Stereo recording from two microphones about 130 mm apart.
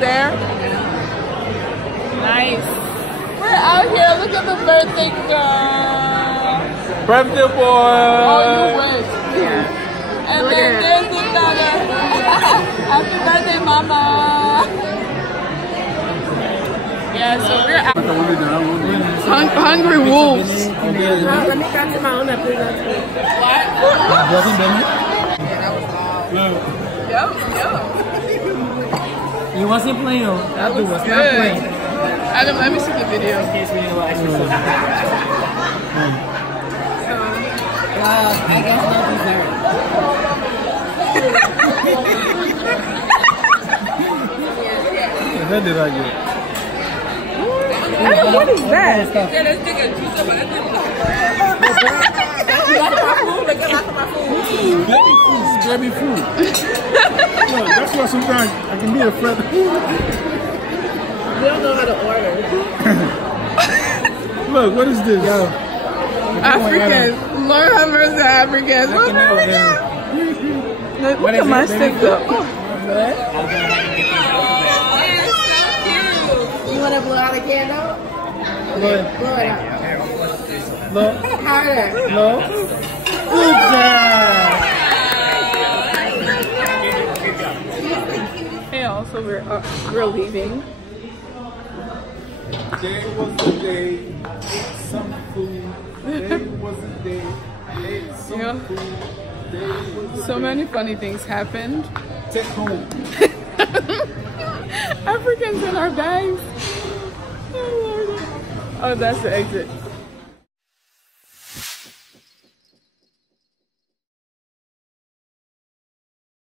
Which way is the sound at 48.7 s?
15° right (ahead or behind).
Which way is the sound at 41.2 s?
15° left (ahead or behind).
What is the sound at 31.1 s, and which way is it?
Speech, 5° left (ahead or behind).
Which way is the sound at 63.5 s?
Centre (ahead or behind).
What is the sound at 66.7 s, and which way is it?
Speech, 20° left (ahead or behind).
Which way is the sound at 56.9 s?
10° left (ahead or behind).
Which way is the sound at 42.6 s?
15° left (ahead or behind).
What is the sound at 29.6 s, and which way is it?
Speech, 15° right (ahead or behind).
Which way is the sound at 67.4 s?
30° left (ahead or behind).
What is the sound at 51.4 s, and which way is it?
Snicker, 5° left (ahead or behind).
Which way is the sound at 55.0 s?
50° left (ahead or behind).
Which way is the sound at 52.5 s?
20° left (ahead or behind).